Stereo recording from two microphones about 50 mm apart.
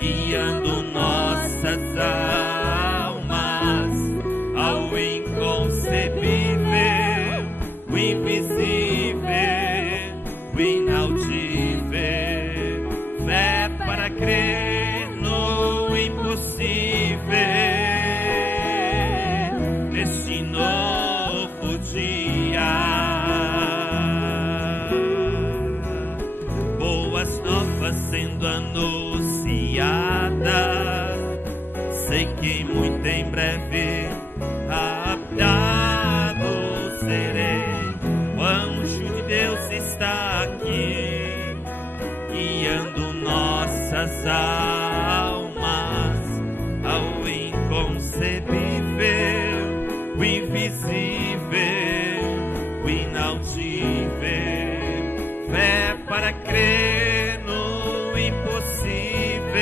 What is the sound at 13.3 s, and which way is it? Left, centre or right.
Music, left.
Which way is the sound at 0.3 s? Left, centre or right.
Left.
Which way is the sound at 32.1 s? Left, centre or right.
Left.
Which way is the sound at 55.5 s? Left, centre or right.
Left.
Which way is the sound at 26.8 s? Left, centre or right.
Left.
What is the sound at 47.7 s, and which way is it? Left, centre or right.
Music, left.